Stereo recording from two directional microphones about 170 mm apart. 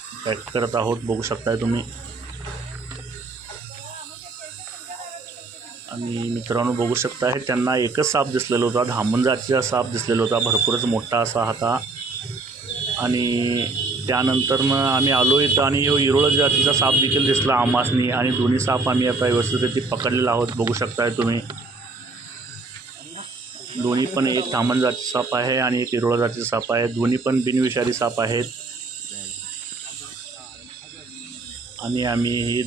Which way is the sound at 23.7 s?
25° right (ahead or behind).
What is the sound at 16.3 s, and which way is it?
Speech, 20° right (ahead or behind).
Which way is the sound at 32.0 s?
20° right (ahead or behind).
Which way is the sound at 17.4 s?
10° right (ahead or behind).